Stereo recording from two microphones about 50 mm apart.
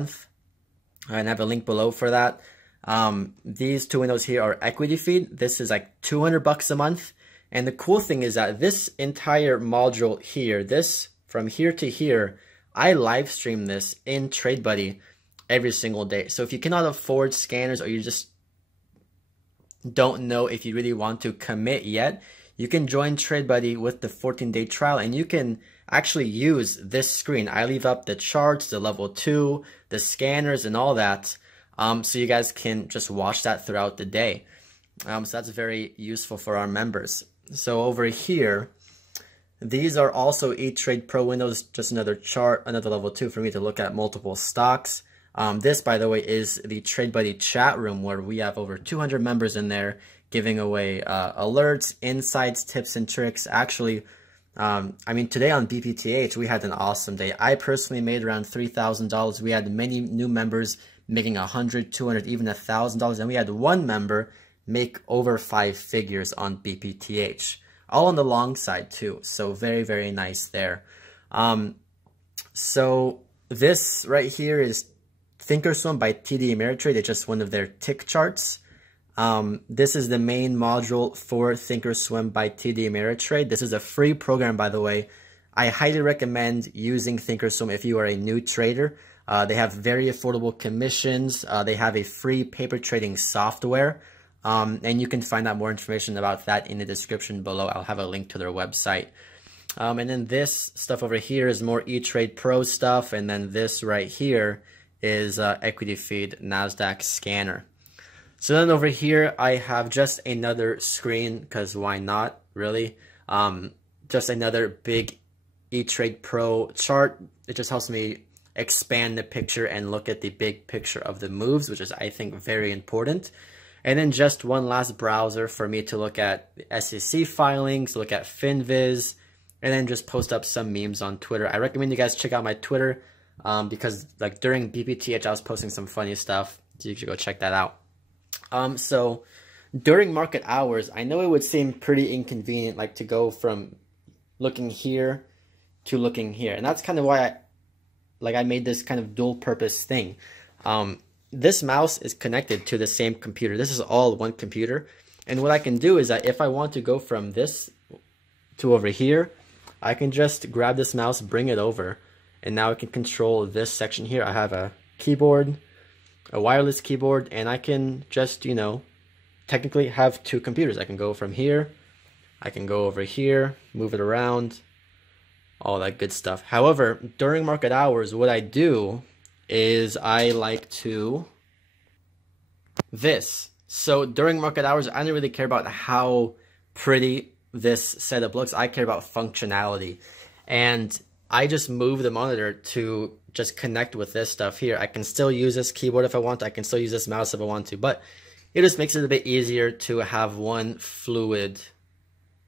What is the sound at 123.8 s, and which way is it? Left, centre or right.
Speech, right.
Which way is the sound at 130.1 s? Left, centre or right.
Right.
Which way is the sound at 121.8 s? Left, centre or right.
Right.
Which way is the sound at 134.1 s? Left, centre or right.
Right.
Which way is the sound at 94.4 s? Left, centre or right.
Right.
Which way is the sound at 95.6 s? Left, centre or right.
Right.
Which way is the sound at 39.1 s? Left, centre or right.
Right.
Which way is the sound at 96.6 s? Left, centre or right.
Right.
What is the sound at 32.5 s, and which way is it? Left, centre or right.
Speech, right.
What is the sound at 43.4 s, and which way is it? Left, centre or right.
Speech, right.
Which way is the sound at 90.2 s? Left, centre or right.
Right.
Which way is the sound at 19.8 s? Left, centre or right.
Centre.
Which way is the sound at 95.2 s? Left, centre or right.
Right.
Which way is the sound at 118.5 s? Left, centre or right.
Right.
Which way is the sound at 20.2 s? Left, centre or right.
Right.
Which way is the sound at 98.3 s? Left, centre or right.
Right.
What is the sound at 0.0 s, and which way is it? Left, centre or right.
Speech, right.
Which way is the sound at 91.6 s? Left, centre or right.
Right.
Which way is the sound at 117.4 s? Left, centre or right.
Right.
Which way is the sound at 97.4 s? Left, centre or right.
Right.